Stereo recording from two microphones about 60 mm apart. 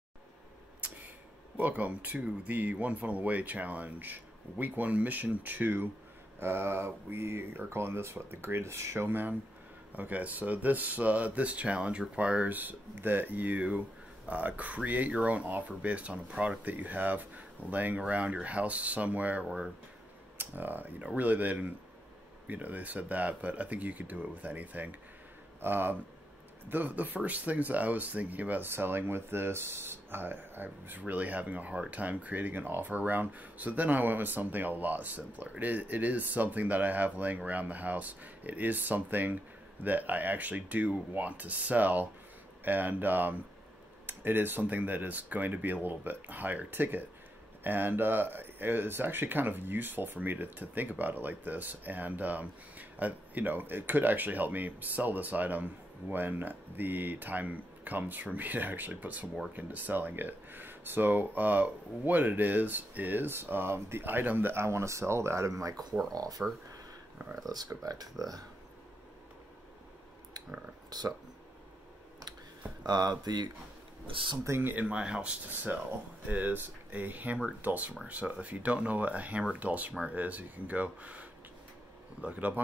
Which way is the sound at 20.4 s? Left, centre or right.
Right.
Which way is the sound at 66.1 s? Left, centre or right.
Right.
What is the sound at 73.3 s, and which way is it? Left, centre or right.
Speech, right.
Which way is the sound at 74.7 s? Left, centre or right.
Right.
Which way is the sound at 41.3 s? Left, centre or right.
Right.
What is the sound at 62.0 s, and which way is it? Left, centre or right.
Speech, right.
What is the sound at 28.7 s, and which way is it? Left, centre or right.
Speech, right.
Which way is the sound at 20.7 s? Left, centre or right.
Right.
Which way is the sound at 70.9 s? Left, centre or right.
Right.